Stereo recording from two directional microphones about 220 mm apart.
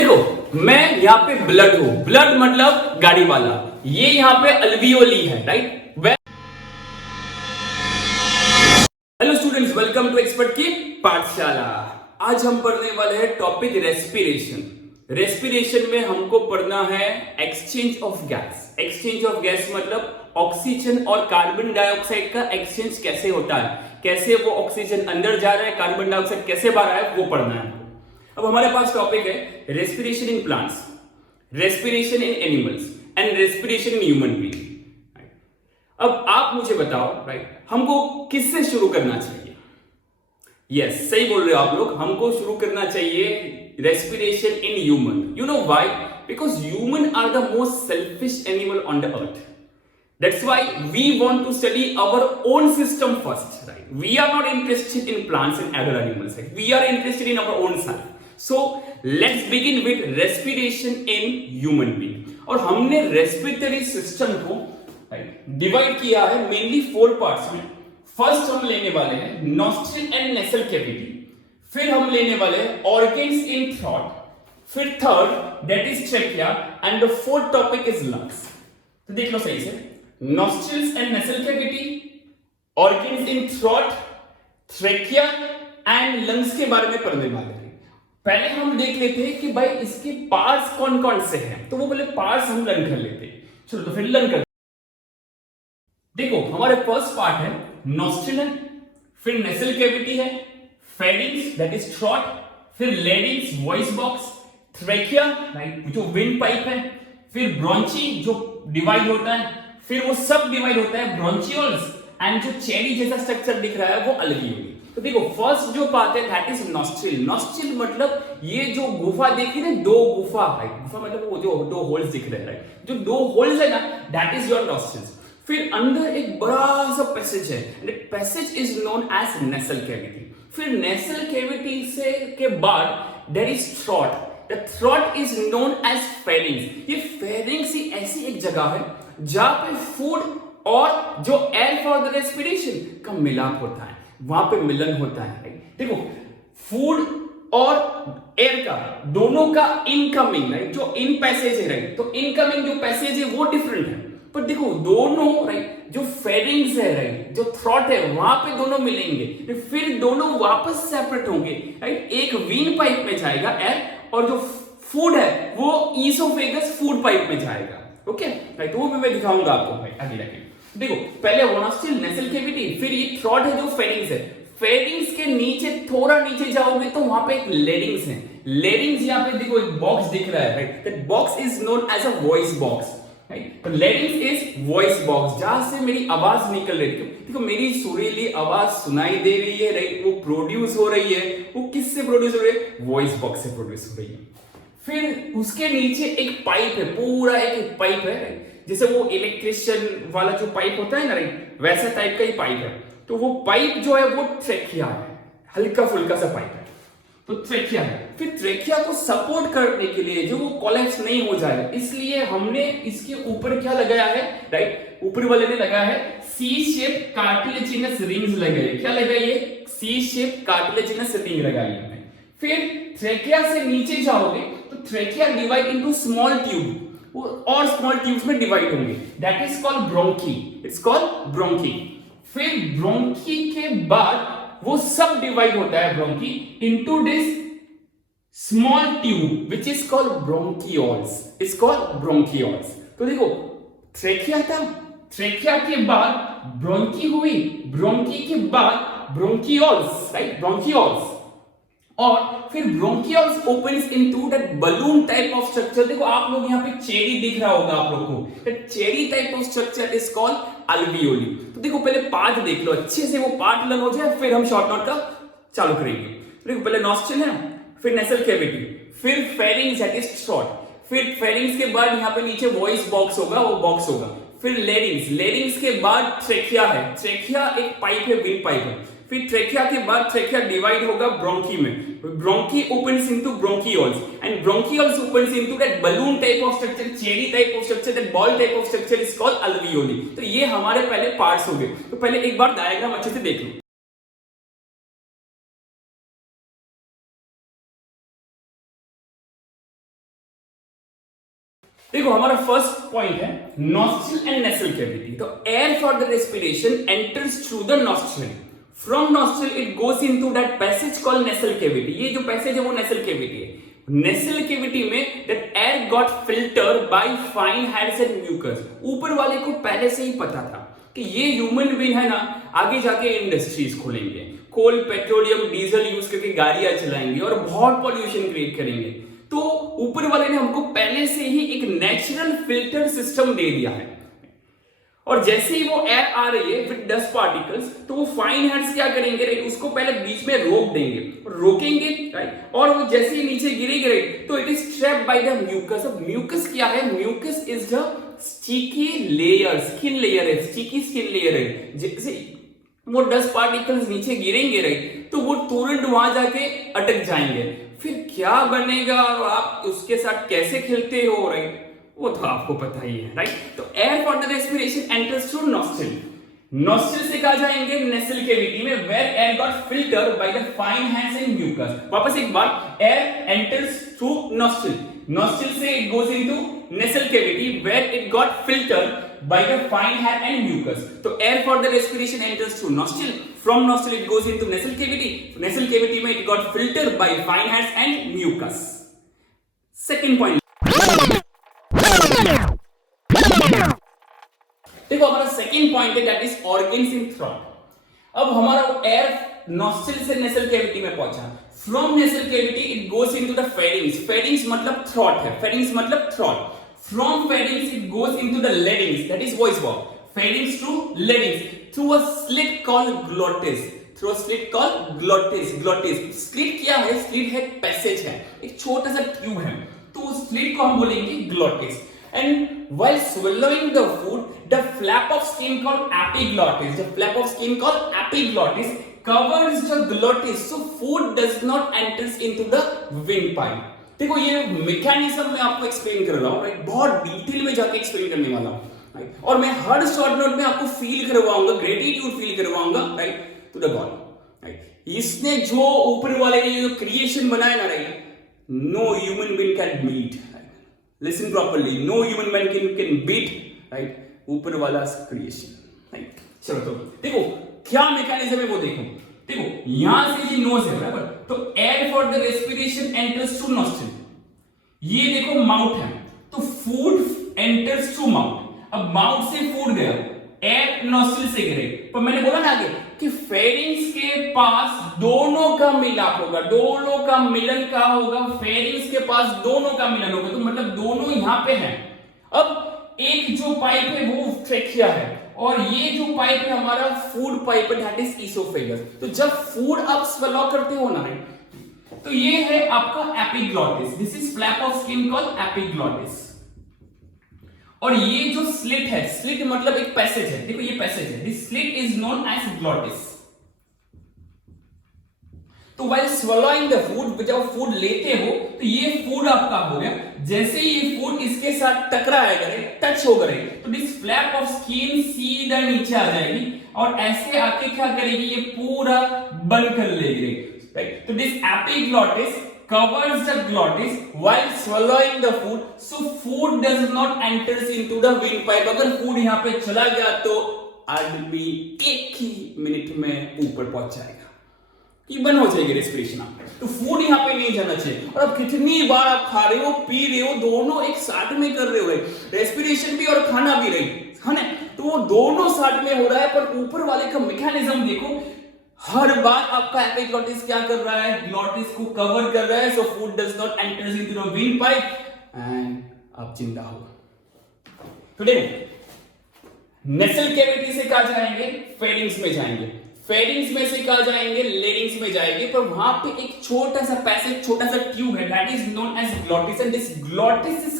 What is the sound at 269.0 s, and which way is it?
A man's voice, 10° left (ahead or behind).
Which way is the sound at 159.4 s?
5° left (ahead or behind).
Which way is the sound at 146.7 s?
Centre (ahead or behind).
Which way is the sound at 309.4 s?
5° left (ahead or behind).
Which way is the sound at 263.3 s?
5° left (ahead or behind).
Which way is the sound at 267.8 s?
5° left (ahead or behind).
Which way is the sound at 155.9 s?
10° left (ahead or behind).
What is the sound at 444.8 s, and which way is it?
A man's voice, 15° left (ahead or behind).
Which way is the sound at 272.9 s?
10° left (ahead or behind).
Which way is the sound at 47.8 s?
5° left (ahead or behind).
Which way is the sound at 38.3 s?
5° left (ahead or behind).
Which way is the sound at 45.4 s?
10° left (ahead or behind).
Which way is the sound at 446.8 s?
15° left (ahead or behind).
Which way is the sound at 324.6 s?
5° left (ahead or behind).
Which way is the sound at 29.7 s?
5° left (ahead or behind).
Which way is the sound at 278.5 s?
10° left (ahead or behind).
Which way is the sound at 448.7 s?
15° left (ahead or behind).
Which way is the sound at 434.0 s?
15° left (ahead or behind).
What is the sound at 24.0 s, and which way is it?
Speech, 10° left (ahead or behind).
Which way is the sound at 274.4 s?
10° left (ahead or behind).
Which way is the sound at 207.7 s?
Centre (ahead or behind).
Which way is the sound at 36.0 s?
5° left (ahead or behind).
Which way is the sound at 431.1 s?
20° left (ahead or behind).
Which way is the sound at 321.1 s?
5° left (ahead or behind).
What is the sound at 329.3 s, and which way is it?
Speech, 5° left (ahead or behind).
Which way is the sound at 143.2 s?
5° left (ahead or behind).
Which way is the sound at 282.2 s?
10° left (ahead or behind).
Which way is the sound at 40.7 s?
5° left (ahead or behind).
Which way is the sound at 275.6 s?
10° left (ahead or behind).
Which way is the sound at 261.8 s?
5° left (ahead or behind).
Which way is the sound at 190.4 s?
10° left (ahead or behind).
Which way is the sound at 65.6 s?
20° left (ahead or behind).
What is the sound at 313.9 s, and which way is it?
Speech, 10° left (ahead or behind).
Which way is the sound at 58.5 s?
5° left (ahead or behind).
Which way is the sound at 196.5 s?
10° left (ahead or behind).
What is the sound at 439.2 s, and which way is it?
A man's voice, 15° left (ahead or behind).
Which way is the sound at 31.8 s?
5° left (ahead or behind).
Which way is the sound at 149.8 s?
5° left (ahead or behind).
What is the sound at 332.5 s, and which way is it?
Speech, 5° left (ahead or behind).